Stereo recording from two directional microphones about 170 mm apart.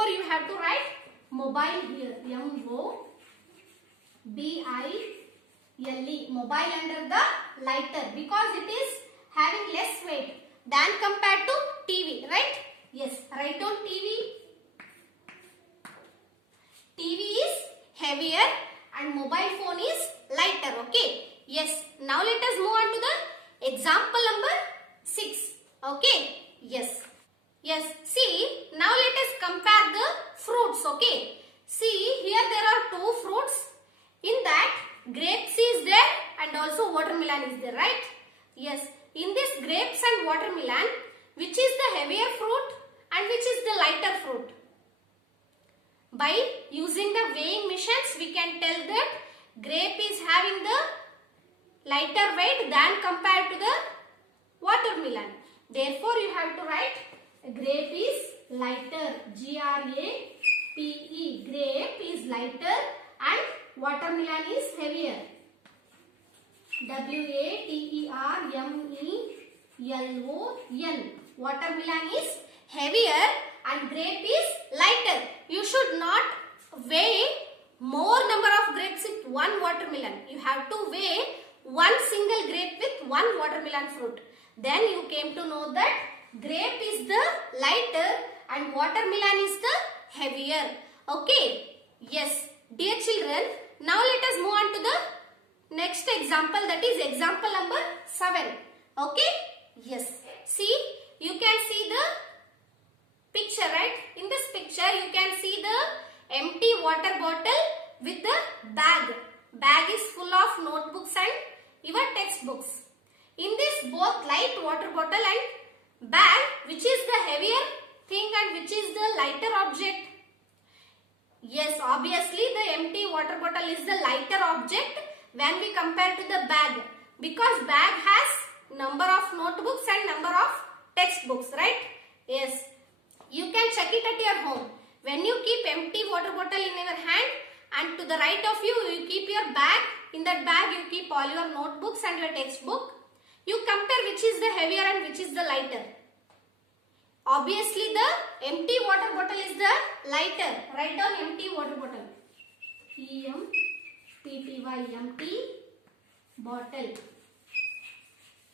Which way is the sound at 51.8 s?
5° right (ahead or behind).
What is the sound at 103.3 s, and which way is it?
A woman's voice, 10° right (ahead or behind).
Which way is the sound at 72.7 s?
Centre (ahead or behind).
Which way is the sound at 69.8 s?
10° right (ahead or behind).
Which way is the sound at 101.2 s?
10° right (ahead or behind).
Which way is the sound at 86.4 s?
Centre (ahead or behind).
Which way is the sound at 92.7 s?
Centre (ahead or behind).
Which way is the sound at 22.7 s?
Centre (ahead or behind).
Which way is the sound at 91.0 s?
5° right (ahead or behind).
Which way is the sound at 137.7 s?
Centre (ahead or behind).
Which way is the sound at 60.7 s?
10° right (ahead or behind).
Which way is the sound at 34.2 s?
5° right (ahead or behind).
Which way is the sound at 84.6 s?
5° right (ahead or behind).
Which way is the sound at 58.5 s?
5° right (ahead or behind).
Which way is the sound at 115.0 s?
10° right (ahead or behind).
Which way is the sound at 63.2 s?
5° right (ahead or behind).